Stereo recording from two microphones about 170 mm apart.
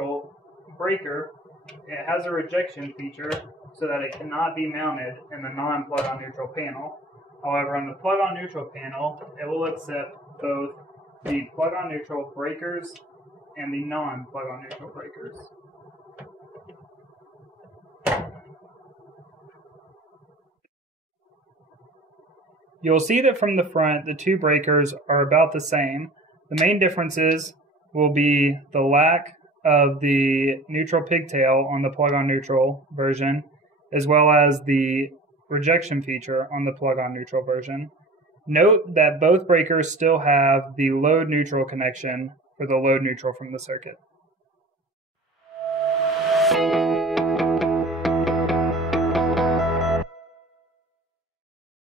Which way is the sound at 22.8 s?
45° right (ahead or behind).